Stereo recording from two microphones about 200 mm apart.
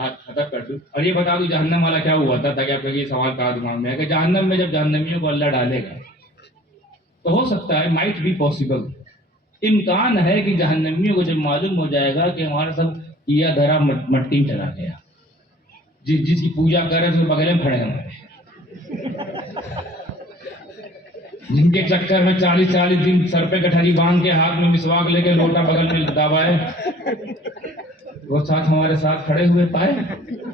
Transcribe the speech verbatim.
खत्म कर दूं। और ये बता दूं जहन्नम वाला क्या हुआ था, ताकि आप ये सवाल कहा दिमाग में है कि जहन्नम में जब जहन्नमियों को अल्लाह डालेगा तो हो सकता है, माइट बी पॉसिबल, इम्कान है कि जहन्नमियों को जब मालूम हो जाएगा कि हमारा सब किया धरा मट्टी में चला गया, जिस जिसकी पूजा कर रहे थे उसके बगल में खड़े हमारे, जिनके चक्कर में चालीस चालीस दिन सर पे गठरी बांध के हाथ में मिसवाक लेके लोटा बगल में दबाए, वो साथ हमारे साथ खड़े हुए पाए।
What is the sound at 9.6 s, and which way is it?
A man's voice, 55° left (ahead or behind).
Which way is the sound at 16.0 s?
55° left (ahead or behind).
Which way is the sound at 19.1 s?
25° right (ahead or behind).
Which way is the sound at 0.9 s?
55° left (ahead or behind).